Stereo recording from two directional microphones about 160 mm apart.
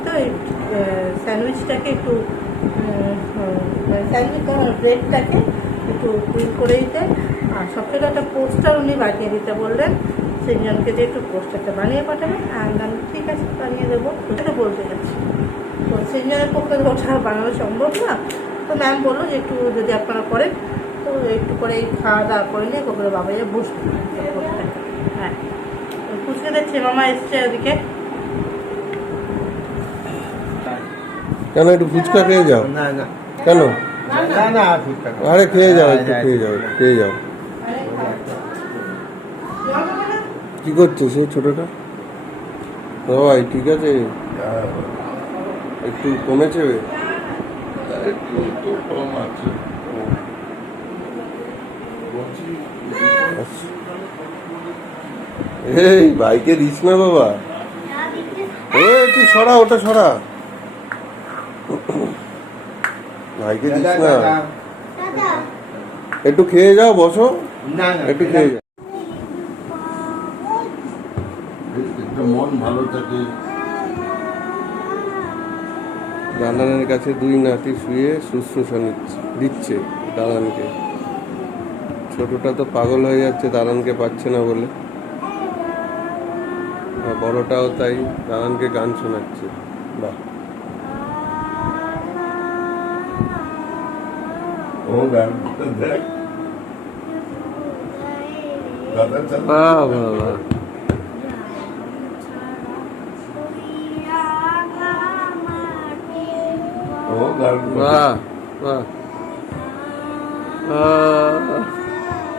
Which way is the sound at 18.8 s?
15° left (ahead or behind).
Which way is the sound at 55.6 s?
10° left (ahead or behind).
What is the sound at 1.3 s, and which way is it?
Speech, 15° left (ahead or behind).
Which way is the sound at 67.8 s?
10° left (ahead or behind).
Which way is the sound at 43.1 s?
15° left (ahead or behind).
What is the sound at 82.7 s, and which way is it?
A man's voice, 10° left (ahead or behind).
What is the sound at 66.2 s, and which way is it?
A man's voice, 15° left (ahead or behind).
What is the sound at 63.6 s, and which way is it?
A man's voice, 15° left (ahead or behind).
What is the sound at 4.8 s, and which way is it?
A woman's voice, 20° left (ahead or behind).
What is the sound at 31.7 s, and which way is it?
Speech, 20° left (ahead or behind).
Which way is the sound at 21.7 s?
20° left (ahead or behind).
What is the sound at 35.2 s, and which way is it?
Speech, 20° left (ahead or behind).